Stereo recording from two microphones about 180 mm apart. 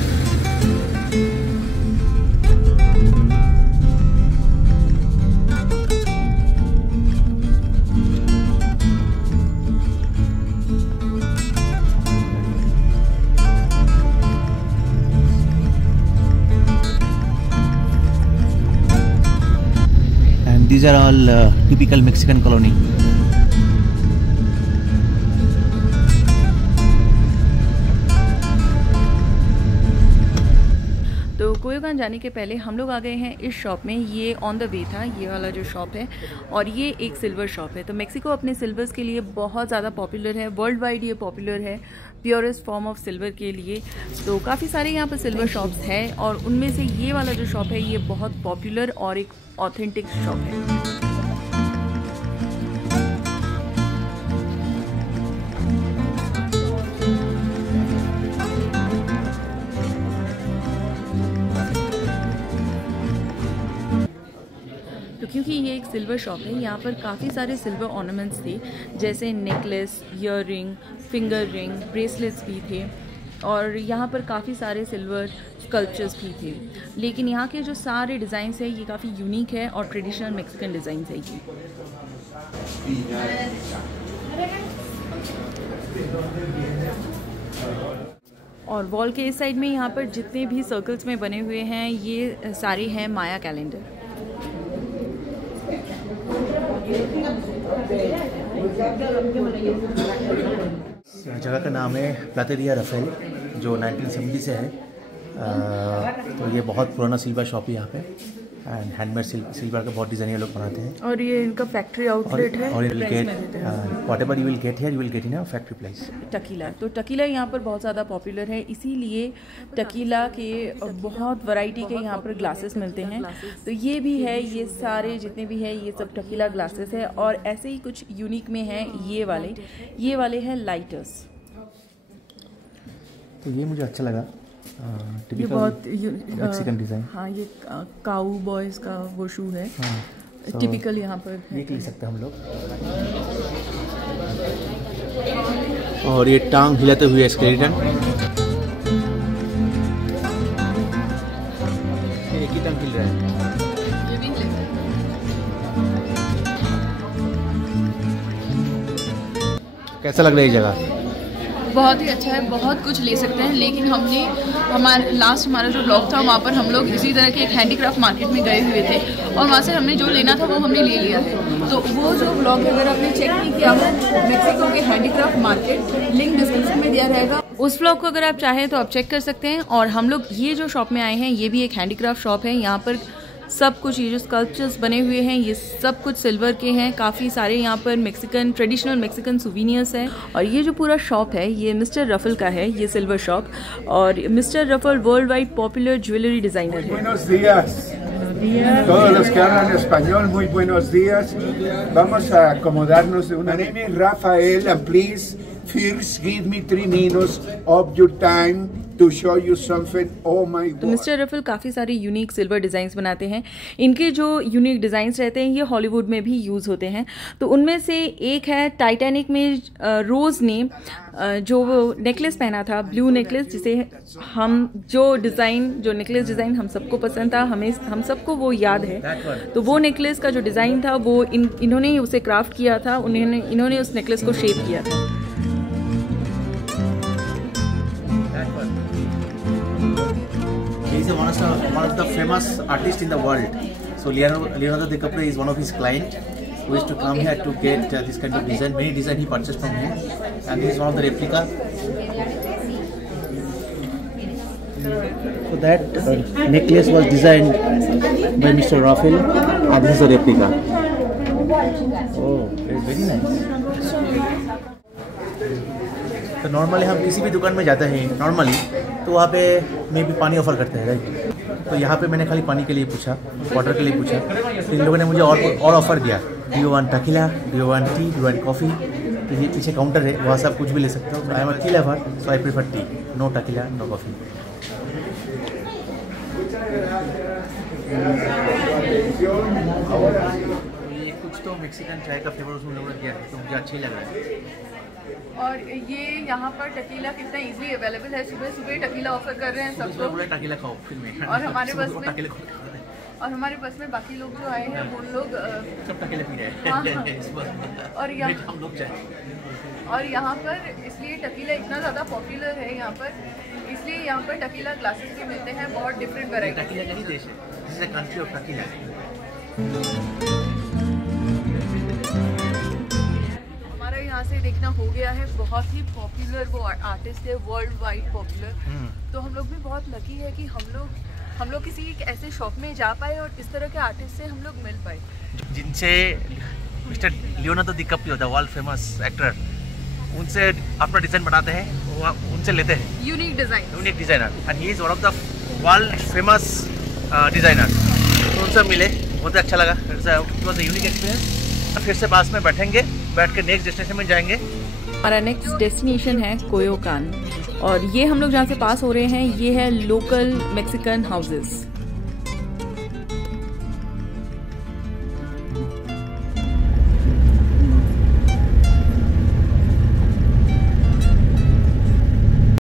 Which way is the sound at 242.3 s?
10° left (ahead or behind).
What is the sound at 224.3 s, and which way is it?
Speech, 5° right (ahead or behind).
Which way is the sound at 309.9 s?
5° left (ahead or behind).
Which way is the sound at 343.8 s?
5° left (ahead or behind).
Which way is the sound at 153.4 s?
Centre (ahead or behind).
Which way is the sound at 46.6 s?
5° right (ahead or behind).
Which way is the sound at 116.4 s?
Centre (ahead or behind).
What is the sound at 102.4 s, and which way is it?
A man's voice, 10° right (ahead or behind).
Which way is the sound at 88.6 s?
10° left (ahead or behind).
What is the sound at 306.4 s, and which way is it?
A woman's voice, 25° right (ahead or behind).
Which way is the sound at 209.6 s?
10° right (ahead or behind).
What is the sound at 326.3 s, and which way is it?
Speech, 15° right (ahead or behind).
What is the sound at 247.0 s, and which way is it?
Speech, 20° left (ahead or behind).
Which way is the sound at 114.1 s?
15° right (ahead or behind).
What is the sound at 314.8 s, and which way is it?
A woman's voice, 5° left (ahead or behind).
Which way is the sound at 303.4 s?
Centre (ahead or behind).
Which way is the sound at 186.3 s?
5° left (ahead or behind).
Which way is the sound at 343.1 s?
20° right (ahead or behind).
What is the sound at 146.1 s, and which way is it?
A man's voice, 25° right (ahead or behind).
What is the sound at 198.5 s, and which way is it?
Speech, 75° right (ahead or behind).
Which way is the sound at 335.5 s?
Centre (ahead or behind).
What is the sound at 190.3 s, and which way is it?
Speech, 5° right (ahead or behind).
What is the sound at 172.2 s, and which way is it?
A woman's voice, 15° right (ahead or behind).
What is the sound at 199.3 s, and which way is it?
Speech, 5° right (ahead or behind).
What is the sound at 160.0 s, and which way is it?
A man's voice, 25° right (ahead or behind).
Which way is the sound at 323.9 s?
15° right (ahead or behind).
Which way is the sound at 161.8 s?
15° right (ahead or behind).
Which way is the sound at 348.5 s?
5° left (ahead or behind).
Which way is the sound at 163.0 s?
20° right (ahead or behind).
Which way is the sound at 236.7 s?
Centre (ahead or behind).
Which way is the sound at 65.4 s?
Centre (ahead or behind).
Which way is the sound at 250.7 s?
20° left (ahead or behind).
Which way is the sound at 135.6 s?
15° right (ahead or behind).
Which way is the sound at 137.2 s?
15° right (ahead or behind).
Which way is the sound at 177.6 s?
Centre (ahead or behind).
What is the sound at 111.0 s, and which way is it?
Speech, 10° right (ahead or behind).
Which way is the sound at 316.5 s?
25° right (ahead or behind).